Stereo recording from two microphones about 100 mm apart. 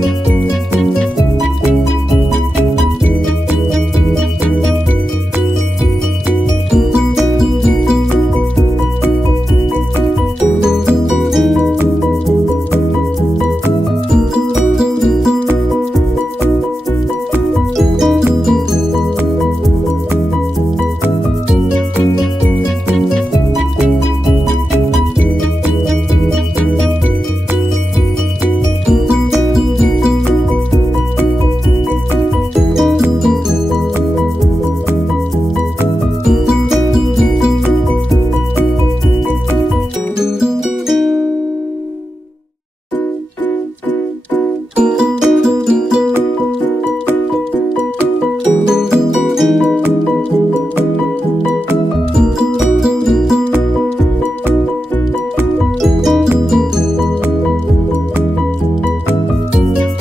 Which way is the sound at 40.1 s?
5° right (ahead or behind).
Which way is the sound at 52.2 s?
5° right (ahead or behind).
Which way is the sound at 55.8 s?
5° right (ahead or behind).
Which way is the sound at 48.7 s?
5° right (ahead or behind).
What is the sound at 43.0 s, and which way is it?
Music, 20° left (ahead or behind).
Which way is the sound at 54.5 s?
20° left (ahead or behind).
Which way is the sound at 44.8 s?
5° right (ahead or behind).